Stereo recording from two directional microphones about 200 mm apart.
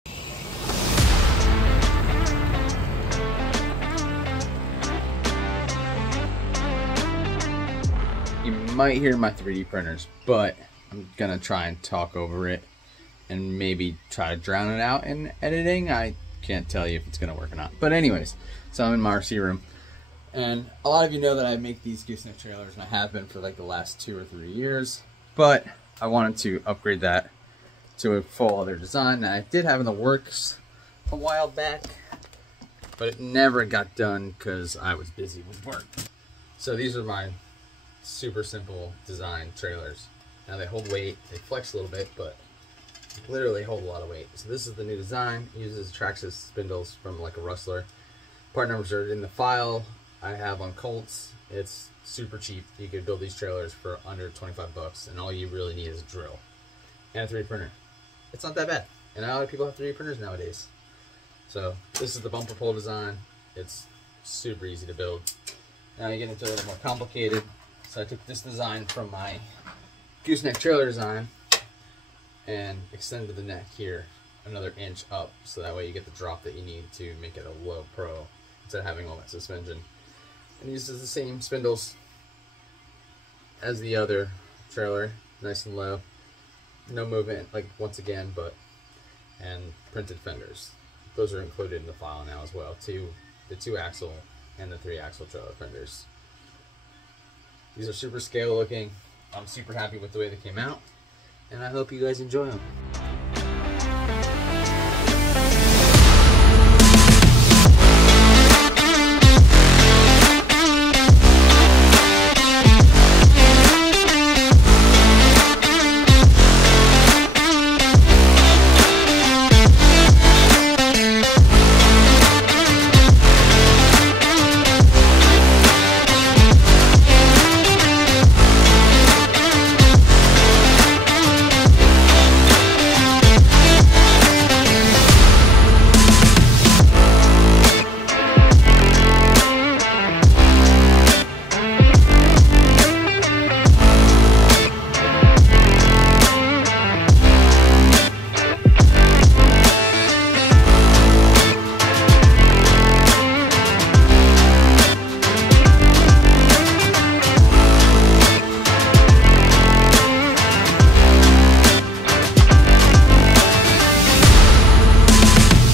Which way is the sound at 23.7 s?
25° right (ahead or behind).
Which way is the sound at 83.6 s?
Centre (ahead or behind).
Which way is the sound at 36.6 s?
Centre (ahead or behind).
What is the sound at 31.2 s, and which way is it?
Speech, 5° right (ahead or behind).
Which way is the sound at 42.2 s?
Centre (ahead or behind).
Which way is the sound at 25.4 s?
Centre (ahead or behind).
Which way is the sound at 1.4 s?
Centre (ahead or behind).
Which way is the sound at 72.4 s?
Centre (ahead or behind).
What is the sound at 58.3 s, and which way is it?
Speech, centre (ahead or behind).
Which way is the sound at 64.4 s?
Centre (ahead or behind).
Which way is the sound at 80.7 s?
Centre (ahead or behind).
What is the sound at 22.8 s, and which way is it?
Speech, 25° right (ahead or behind).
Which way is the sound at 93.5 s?
Centre (ahead or behind).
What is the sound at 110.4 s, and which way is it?
Music, centre (ahead or behind).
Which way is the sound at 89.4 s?
Centre (ahead or behind).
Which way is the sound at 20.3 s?
25° right (ahead or behind).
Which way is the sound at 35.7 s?
15° left (ahead or behind).